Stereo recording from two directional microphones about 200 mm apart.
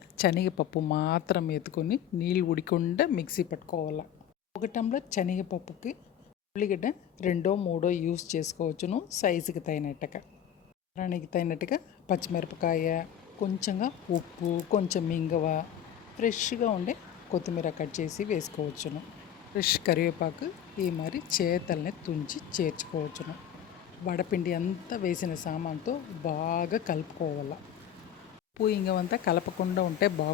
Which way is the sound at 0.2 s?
50° left (ahead or behind).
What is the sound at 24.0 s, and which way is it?
Speech, 45° left (ahead or behind).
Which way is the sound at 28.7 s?
50° left (ahead or behind).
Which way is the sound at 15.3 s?
40° left (ahead or behind).